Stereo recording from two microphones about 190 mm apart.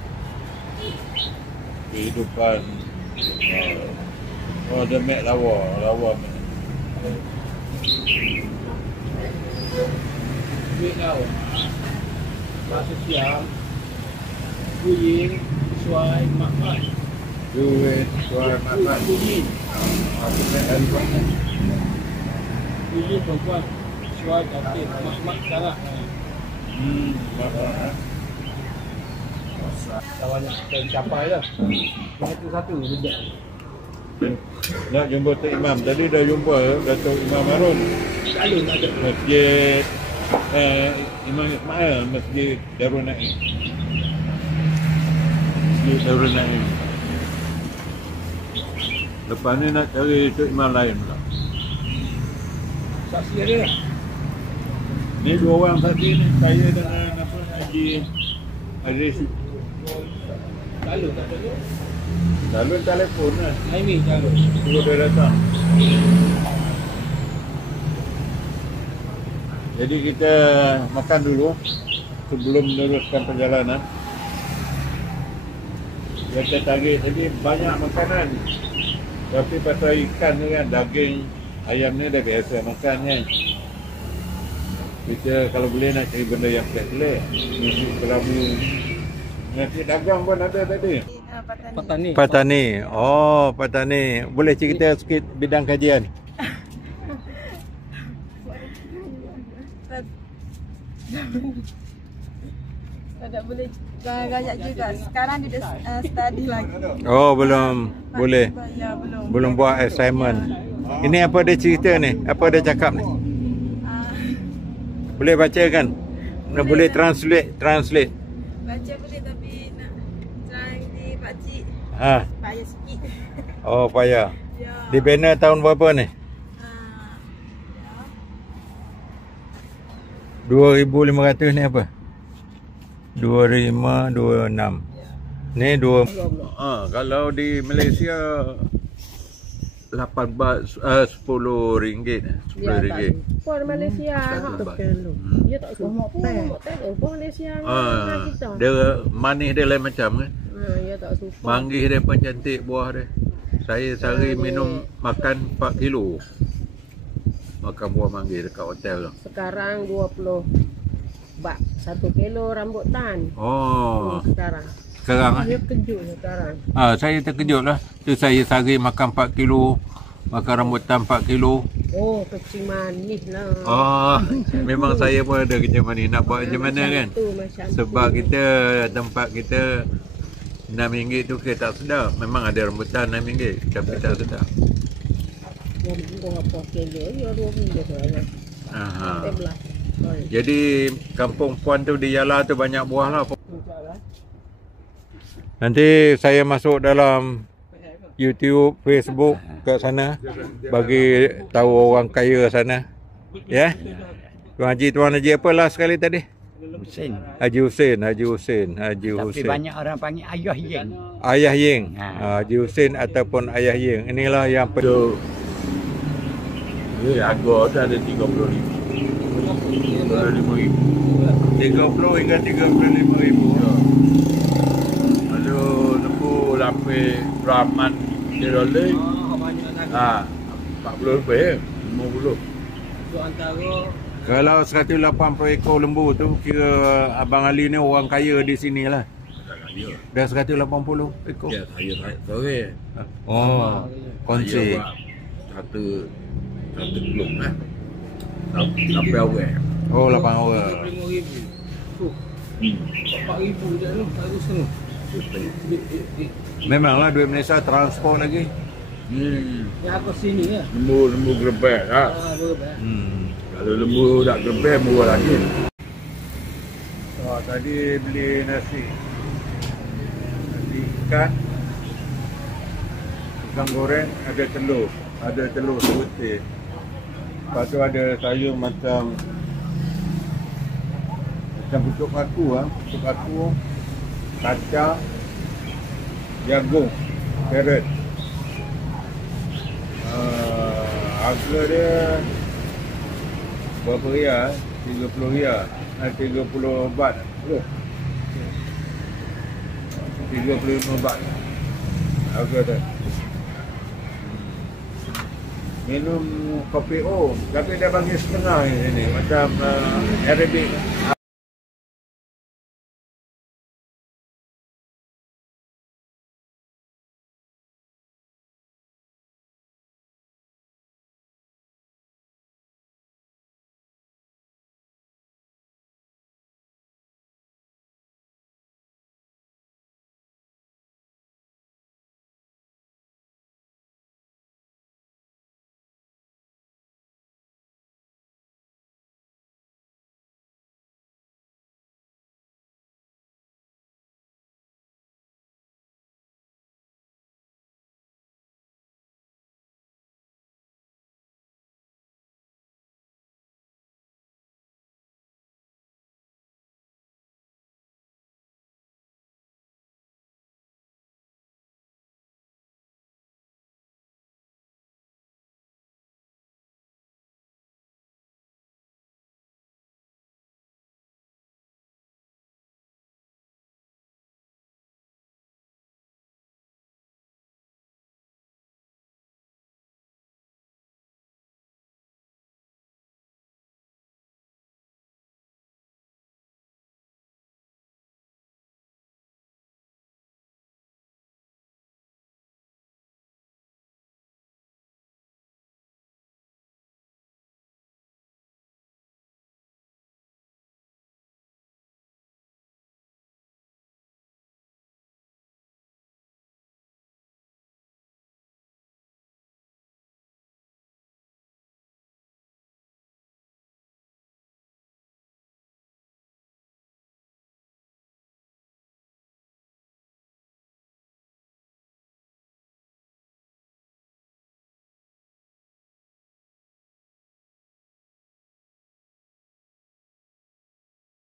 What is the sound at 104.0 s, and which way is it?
Speech, 15° left (ahead or behind).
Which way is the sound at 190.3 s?
Centre (ahead or behind).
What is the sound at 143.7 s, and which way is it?
Speech, 15° right (ahead or behind).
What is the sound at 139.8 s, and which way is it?
Speech, 5° left (ahead or behind).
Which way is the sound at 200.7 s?
5° left (ahead or behind).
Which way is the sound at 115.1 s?
5° left (ahead or behind).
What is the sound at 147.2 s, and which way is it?
Speech, 10° right (ahead or behind).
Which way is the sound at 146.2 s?
10° left (ahead or behind).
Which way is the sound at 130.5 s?
10° left (ahead or behind).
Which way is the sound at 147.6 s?
5° left (ahead or behind).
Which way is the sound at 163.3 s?
Centre (ahead or behind).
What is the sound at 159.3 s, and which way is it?
Speech, 15° right (ahead or behind).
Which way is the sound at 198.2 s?
15° left (ahead or behind).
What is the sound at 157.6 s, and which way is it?
Speech, 5° left (ahead or behind).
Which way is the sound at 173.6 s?
10° right (ahead or behind).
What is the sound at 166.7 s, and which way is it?
Speech, centre (ahead or behind).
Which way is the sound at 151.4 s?
5° left (ahead or behind).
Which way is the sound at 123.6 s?
Centre (ahead or behind).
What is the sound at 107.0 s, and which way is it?
Speech, centre (ahead or behind).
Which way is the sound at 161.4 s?
15° right (ahead or behind).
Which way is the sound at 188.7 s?
Centre (ahead or behind).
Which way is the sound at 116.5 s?
10° right (ahead or behind).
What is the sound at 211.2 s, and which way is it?
Speech, centre (ahead or behind).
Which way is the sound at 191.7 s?
Centre (ahead or behind).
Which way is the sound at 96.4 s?
Centre (ahead or behind).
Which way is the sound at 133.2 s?
10° left (ahead or behind).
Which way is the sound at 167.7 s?
Centre (ahead or behind).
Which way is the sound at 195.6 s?
Centre (ahead or behind).